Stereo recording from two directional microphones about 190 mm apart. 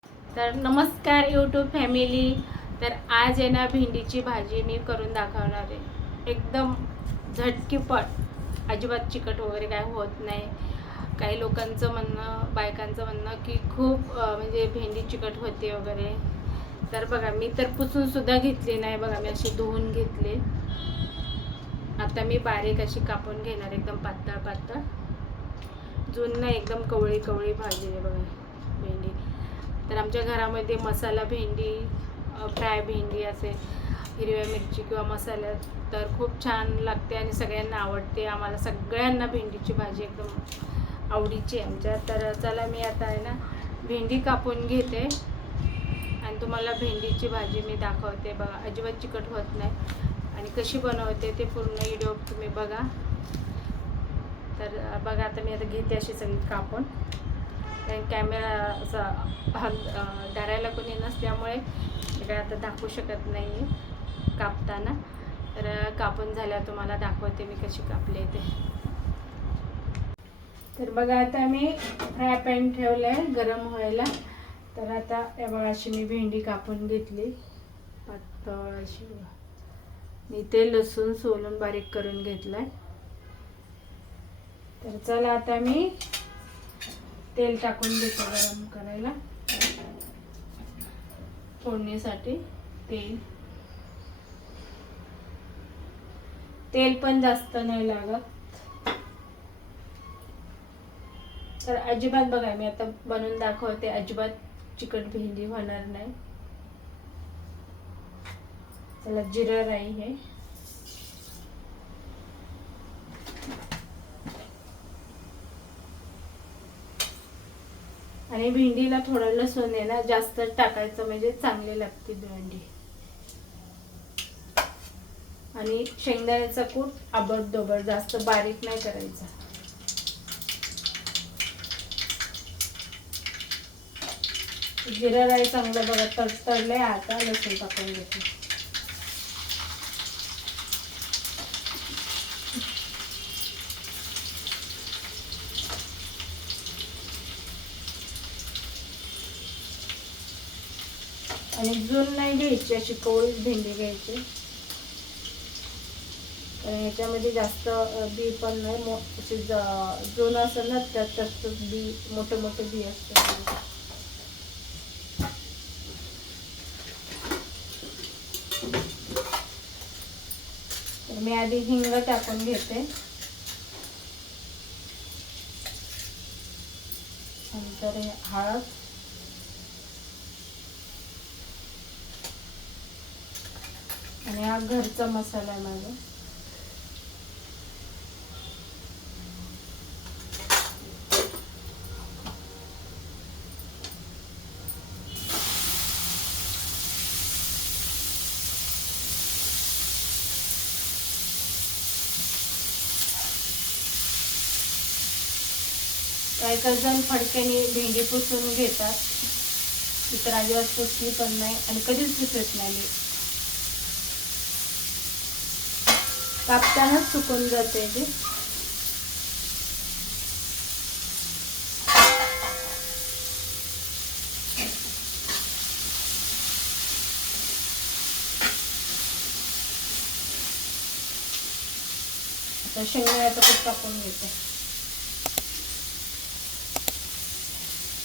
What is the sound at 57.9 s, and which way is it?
Speech, 5° right (ahead or behind).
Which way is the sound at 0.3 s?
5° right (ahead or behind).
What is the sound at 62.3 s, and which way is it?
Speech, 5° right (ahead or behind).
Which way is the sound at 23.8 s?
Centre (ahead or behind).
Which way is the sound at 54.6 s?
5° right (ahead or behind).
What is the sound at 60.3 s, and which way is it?
Speech, 5° right (ahead or behind).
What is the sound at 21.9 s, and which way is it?
Speech, centre (ahead or behind).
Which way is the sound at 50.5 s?
Centre (ahead or behind).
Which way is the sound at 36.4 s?
Centre (ahead or behind).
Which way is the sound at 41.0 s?
Centre (ahead or behind).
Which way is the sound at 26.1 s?
Centre (ahead or behind).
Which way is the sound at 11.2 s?
Centre (ahead or behind).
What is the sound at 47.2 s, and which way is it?
A woman's voice, centre (ahead or behind).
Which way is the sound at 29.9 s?
Centre (ahead or behind).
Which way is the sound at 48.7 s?
5° right (ahead or behind).